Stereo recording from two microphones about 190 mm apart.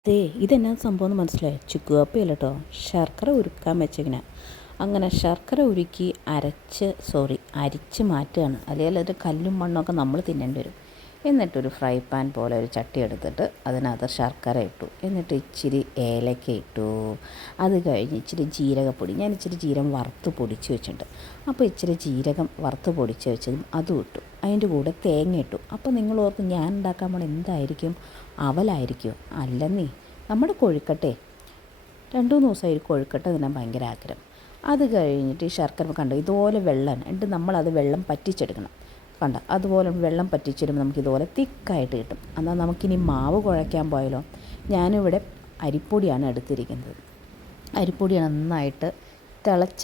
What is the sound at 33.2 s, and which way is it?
Speech, 20° left (ahead or behind).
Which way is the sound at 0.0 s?
35° left (ahead or behind).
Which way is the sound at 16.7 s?
25° left (ahead or behind).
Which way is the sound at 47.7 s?
20° left (ahead or behind).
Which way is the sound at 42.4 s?
20° left (ahead or behind).